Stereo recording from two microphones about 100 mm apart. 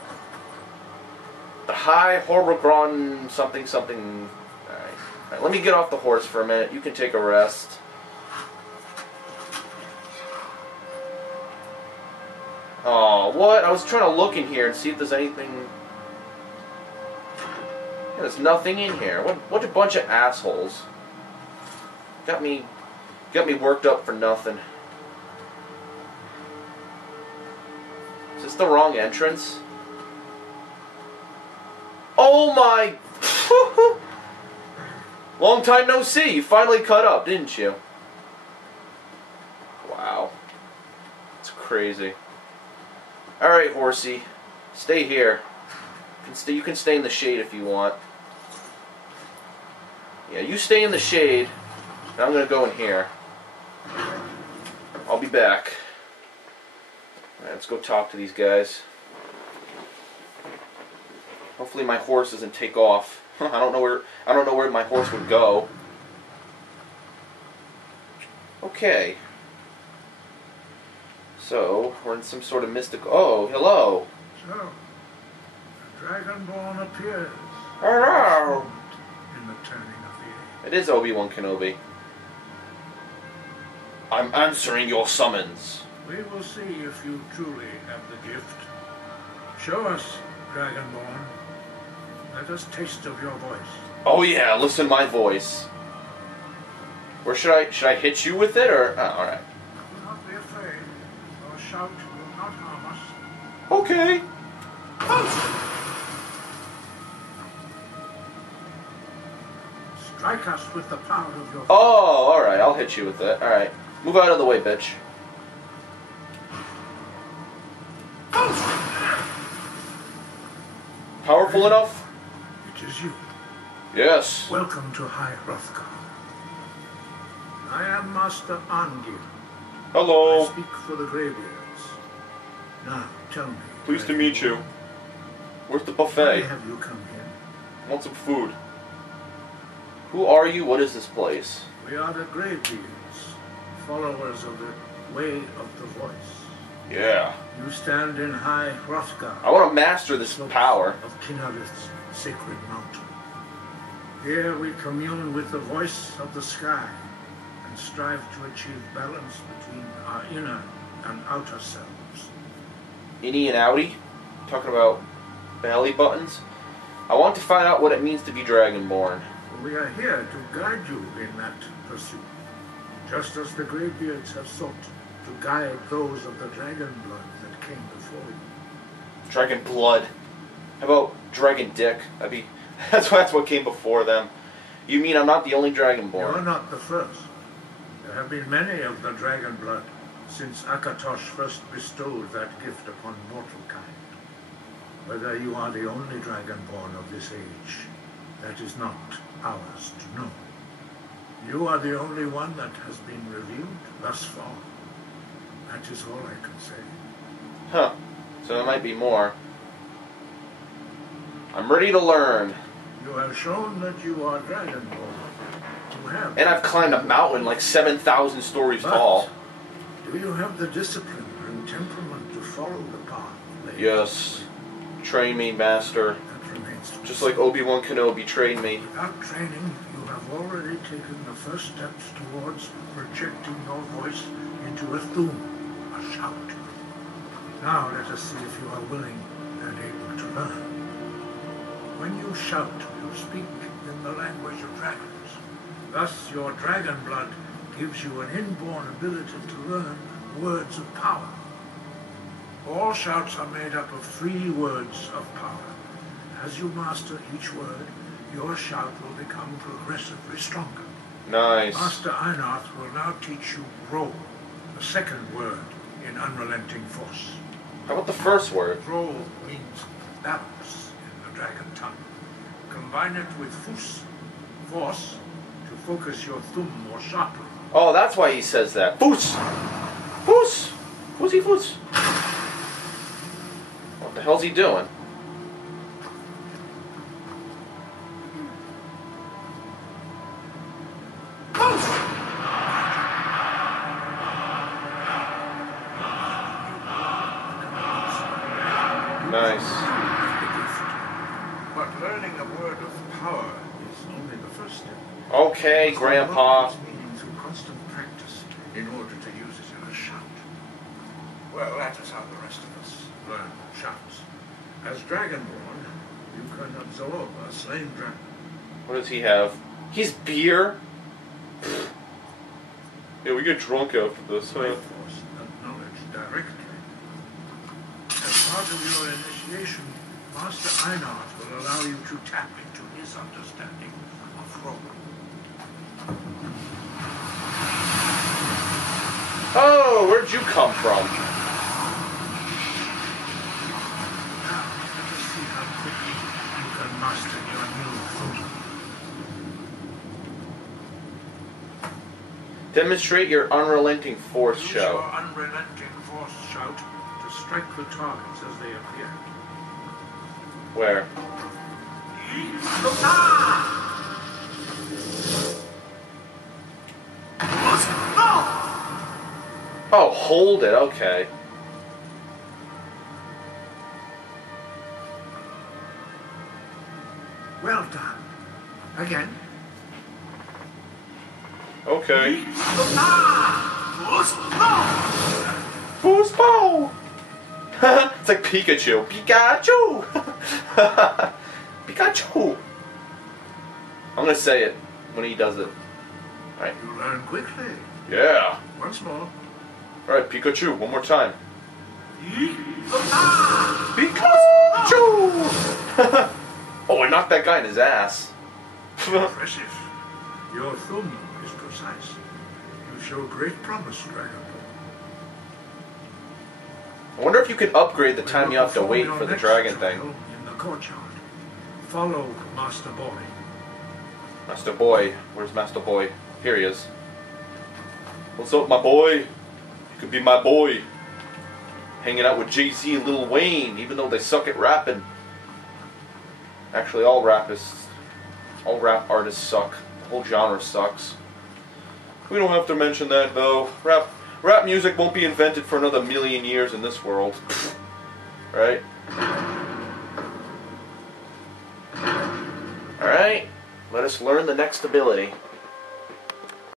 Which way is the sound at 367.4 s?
15° left (ahead or behind).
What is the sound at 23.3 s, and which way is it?
A man's voice, 20° left (ahead or behind).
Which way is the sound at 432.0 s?
15° left (ahead or behind).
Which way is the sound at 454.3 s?
25° left (ahead or behind).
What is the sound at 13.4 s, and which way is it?
Speech, 15° left (ahead or behind).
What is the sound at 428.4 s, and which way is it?
Speech, 15° left (ahead or behind).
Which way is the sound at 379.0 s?
15° left (ahead or behind).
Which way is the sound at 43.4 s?
15° left (ahead or behind).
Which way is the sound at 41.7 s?
30° left (ahead or behind).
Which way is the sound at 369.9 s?
15° left (ahead or behind).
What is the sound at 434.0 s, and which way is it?
Speech, 15° left (ahead or behind).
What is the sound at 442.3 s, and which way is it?
Speech, 15° left (ahead or behind).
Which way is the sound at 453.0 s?
15° left (ahead or behind).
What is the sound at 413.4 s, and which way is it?
Speech, 15° left (ahead or behind).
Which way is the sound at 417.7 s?
15° left (ahead or behind).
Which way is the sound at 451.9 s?
15° left (ahead or behind).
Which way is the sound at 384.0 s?
15° left (ahead or behind).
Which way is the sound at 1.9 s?
20° left (ahead or behind).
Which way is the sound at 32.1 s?
15° left (ahead or behind).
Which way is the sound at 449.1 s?
15° left (ahead or behind).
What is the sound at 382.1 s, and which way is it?
Snake, 15° left (ahead or behind).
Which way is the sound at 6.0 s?
20° left (ahead or behind).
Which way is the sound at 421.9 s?
15° left (ahead or behind).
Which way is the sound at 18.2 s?
15° left (ahead or behind).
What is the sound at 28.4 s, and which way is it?
A man's voice, 15° left (ahead or behind).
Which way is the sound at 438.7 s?
15° left (ahead or behind).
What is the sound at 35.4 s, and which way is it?
A man's voice, 15° left (ahead or behind).